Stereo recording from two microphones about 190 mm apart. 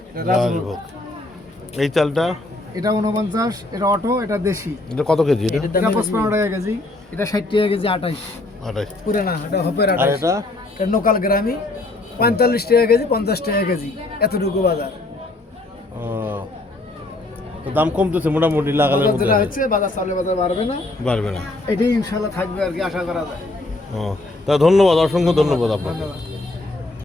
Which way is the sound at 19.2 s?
50° left (ahead or behind).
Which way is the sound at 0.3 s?
Centre (ahead or behind).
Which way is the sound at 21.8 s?
20° left (ahead or behind).